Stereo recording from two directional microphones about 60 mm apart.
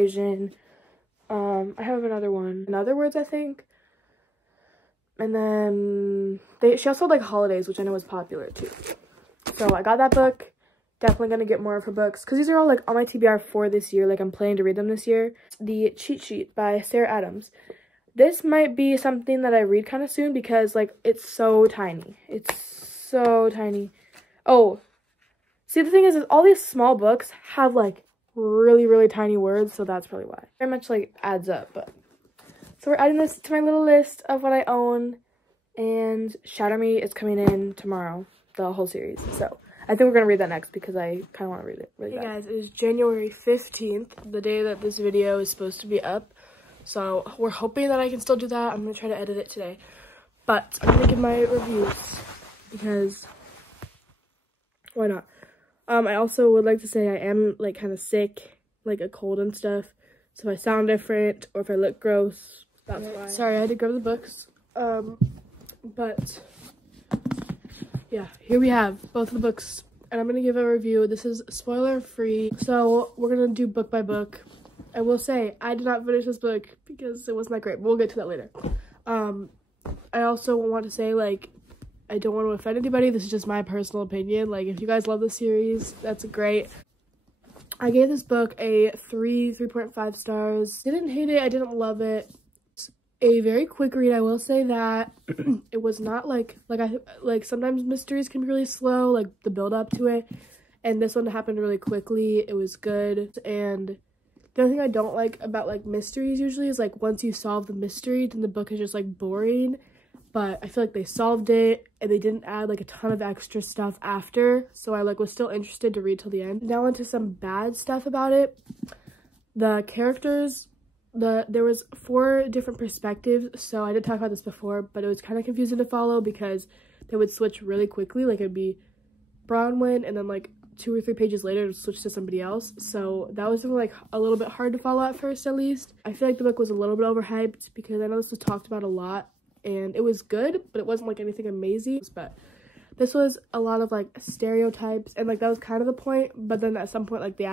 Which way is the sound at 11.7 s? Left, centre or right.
Right.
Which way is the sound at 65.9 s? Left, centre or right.
Right.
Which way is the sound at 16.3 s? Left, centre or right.
Right.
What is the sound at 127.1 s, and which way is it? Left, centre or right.
Speech, right.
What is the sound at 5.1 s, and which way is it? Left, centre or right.
Speech, right.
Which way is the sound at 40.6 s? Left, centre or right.
Right.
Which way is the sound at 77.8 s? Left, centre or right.
Centre.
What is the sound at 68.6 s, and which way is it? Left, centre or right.
A woman's voice, centre.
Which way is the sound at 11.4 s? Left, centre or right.
Right.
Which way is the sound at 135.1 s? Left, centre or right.
Centre.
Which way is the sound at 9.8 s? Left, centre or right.
Right.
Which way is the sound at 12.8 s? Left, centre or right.
Right.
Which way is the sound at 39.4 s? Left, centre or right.
Right.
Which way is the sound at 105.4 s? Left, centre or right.
Right.